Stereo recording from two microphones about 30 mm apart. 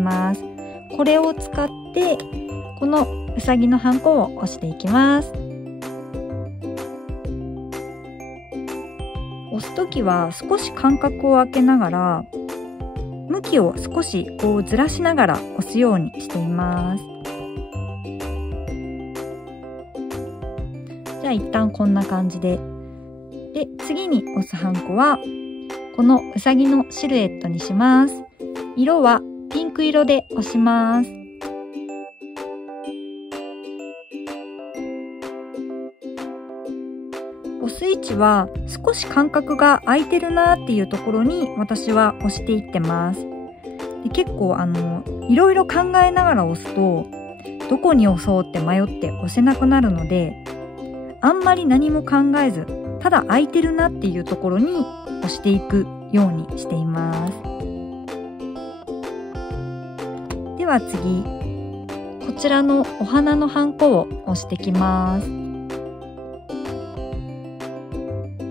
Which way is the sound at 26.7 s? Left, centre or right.
Left.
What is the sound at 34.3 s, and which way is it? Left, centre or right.
Music, centre.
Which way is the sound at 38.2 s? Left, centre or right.
Right.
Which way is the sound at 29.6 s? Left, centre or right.
Centre.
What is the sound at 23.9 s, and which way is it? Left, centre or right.
Speech, right.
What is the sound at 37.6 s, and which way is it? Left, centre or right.
Music, right.